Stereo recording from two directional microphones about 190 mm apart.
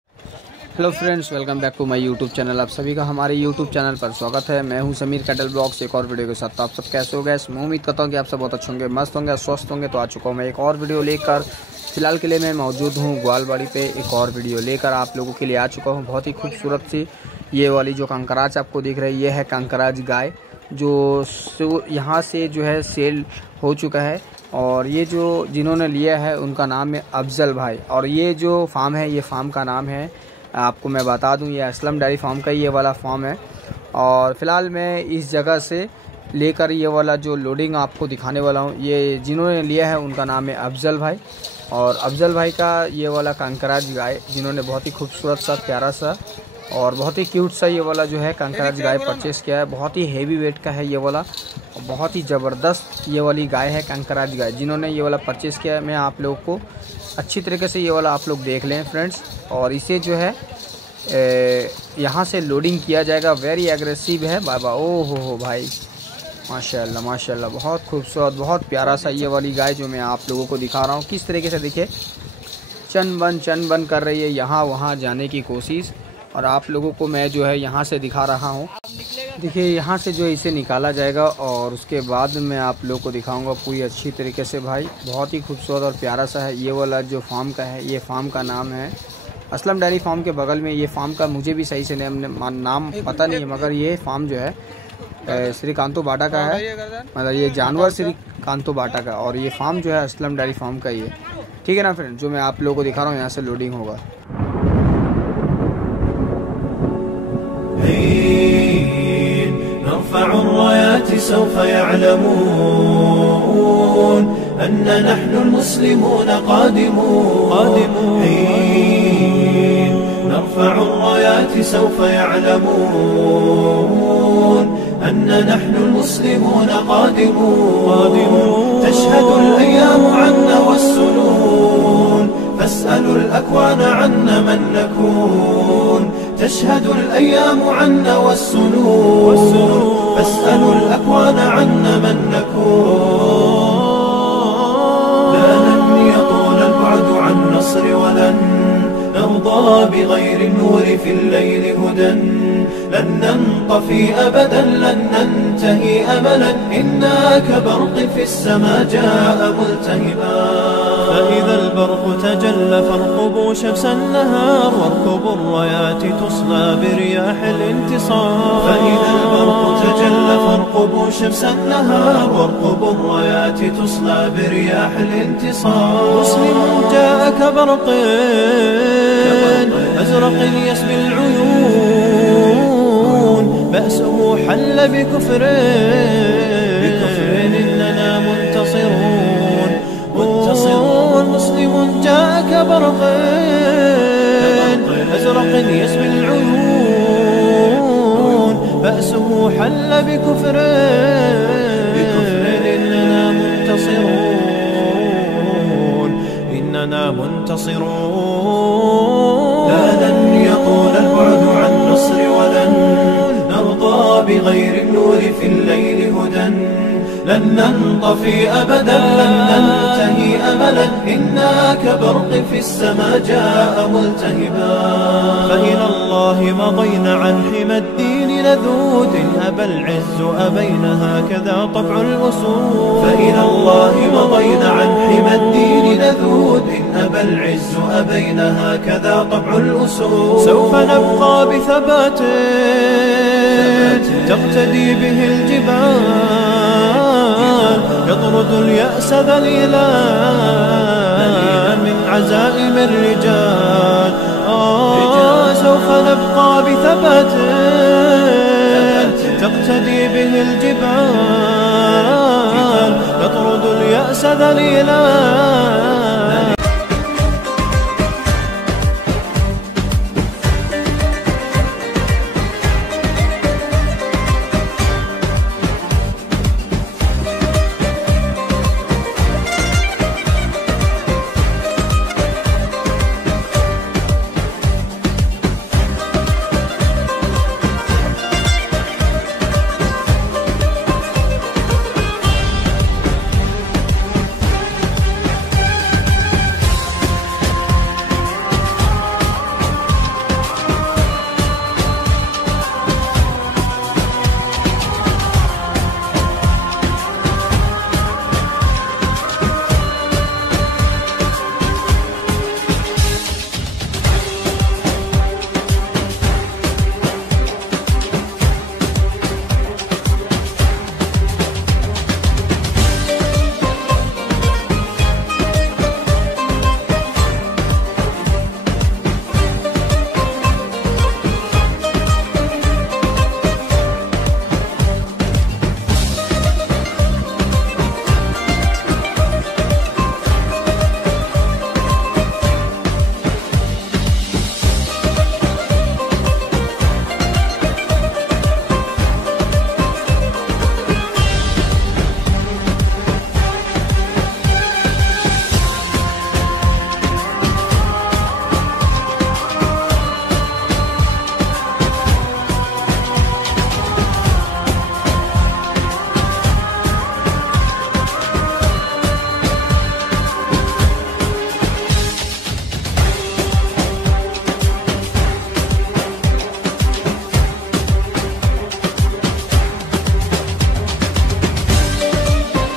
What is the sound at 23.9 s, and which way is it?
Speech, 15° right (ahead or behind).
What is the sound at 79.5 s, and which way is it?
Speech, 10° right (ahead or behind).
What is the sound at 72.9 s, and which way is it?
Speech, 15° right (ahead or behind).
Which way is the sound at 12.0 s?
20° right (ahead or behind).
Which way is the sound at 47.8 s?
10° right (ahead or behind).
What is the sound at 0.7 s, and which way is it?
Speech, 30° right (ahead or behind).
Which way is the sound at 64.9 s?
10° right (ahead or behind).